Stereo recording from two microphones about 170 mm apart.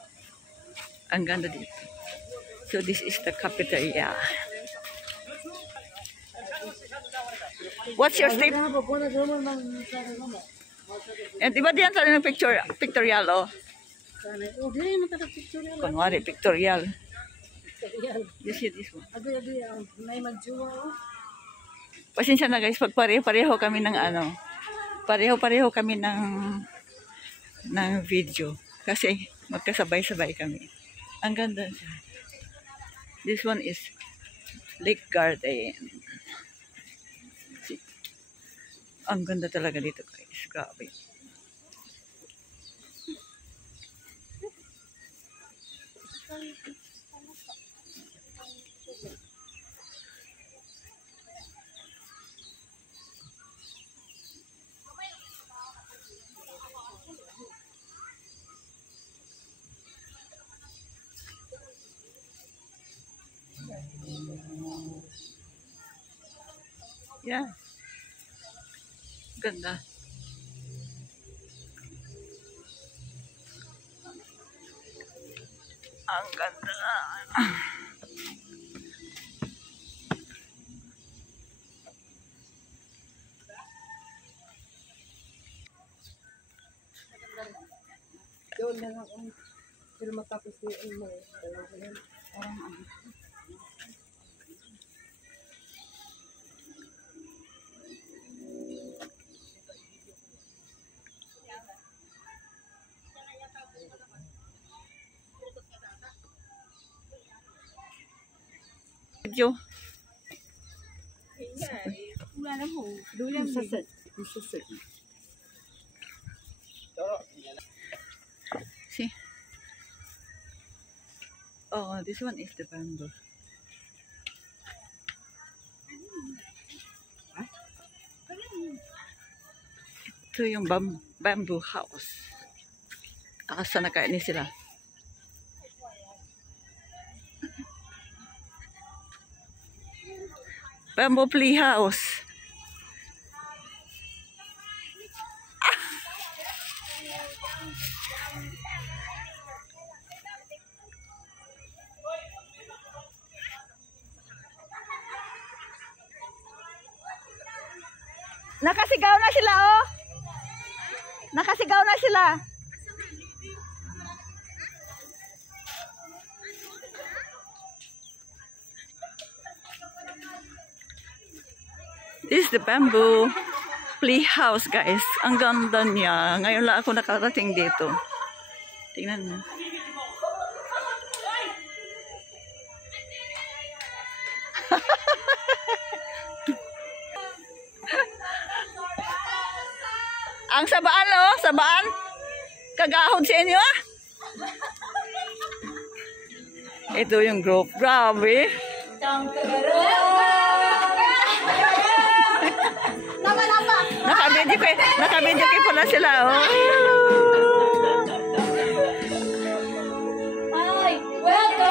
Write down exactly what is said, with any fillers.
Ang ganda dito. So this is the cafeteria. What's your sleep? Eh, di ba diyan sa ng picture, pictorial, oh? Kunwari, pictorial. You see this one? Pasensya na guys, pag pareho-pareho kami ng ano, pareho-pareho kami ng ng video. Kasi magkasabay-sabay kami. Ang ganda siya. This one is Lake Garden. Ang ganda talaga dito guys. Grabe. Yeah. Ganda. Ang ganda. Doon na lang kung pero matapos yung mo. Parang ano. Video. See? Oh, this one is the bamboo. Ito yung bam bamboo house. Akasa nakain sila. Bamboo play house. Ah! Nakasigaw na sila, oh. Nakasigaw na sila. This is the bamboo playhouse, guys. Ang ganda niya. Ngayon lang ako nakarating dito. Tingnan mo. Ang sabaan, oh. Sabaan. Kagahod sa inyo, ah. Ito yung group. Grabe. Naka-video kay, naka-video kay pala sila, oh. Ay, welcome.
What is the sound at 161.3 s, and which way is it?
Speech, 10° right (ahead or behind).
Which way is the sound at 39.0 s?
15° right (ahead or behind).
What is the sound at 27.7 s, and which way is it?
Speech, 5° right (ahead or behind).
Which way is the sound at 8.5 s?
30° left (ahead or behind).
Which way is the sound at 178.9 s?
5° right (ahead or behind).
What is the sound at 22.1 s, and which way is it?
Speech, 10° right (ahead or behind).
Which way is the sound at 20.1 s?
40° left (ahead or behind).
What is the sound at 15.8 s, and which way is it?
Speech, 15° right (ahead or behind).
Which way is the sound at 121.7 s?
15° right (ahead or behind).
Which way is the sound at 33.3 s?
10° right (ahead or behind).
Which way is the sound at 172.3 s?
10° right (ahead or behind).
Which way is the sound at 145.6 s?
10° right (ahead or behind).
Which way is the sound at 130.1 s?
10° right (ahead or behind).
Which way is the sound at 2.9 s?
20° right (ahead or behind).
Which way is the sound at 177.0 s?
15° right (ahead or behind).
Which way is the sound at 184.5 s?
20° right (ahead or behind).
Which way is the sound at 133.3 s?
20° right (ahead or behind).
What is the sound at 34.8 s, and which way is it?
Speech, 15° right (ahead or behind).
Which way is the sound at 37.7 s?
5° right (ahead or behind).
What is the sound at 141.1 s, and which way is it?
Speech, 10° right (ahead or behind).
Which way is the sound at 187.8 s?
Centre (ahead or behind).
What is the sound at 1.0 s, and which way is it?
Speech, 5° right (ahead or behind).